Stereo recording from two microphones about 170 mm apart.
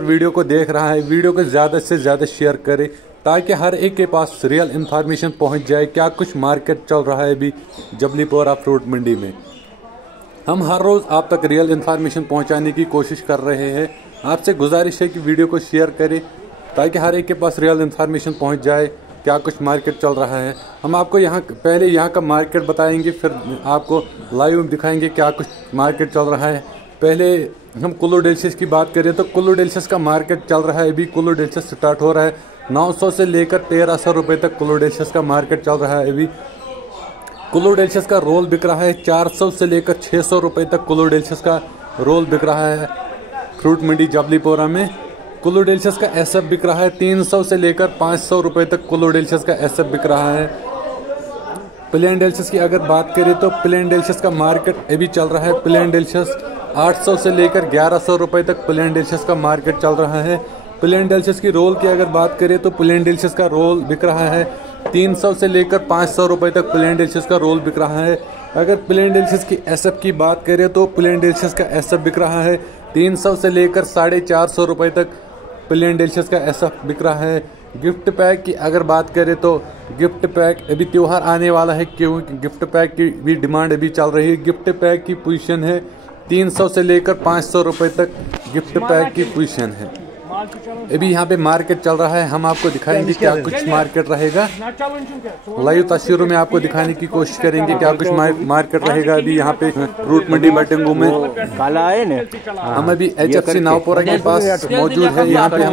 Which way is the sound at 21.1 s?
30° right (ahead or behind).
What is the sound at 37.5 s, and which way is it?
Speech, 30° right (ahead or behind).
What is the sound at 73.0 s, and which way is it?
A man's voice, 20° right (ahead or behind).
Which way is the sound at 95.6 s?
25° right (ahead or behind).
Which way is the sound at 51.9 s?
30° right (ahead or behind).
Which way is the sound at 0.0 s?
20° right (ahead or behind).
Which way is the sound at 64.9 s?
30° right (ahead or behind).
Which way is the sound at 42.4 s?
30° right (ahead or behind).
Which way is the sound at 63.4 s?
45° right (ahead or behind).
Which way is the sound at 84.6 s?
30° right (ahead or behind).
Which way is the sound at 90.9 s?
25° right (ahead or behind).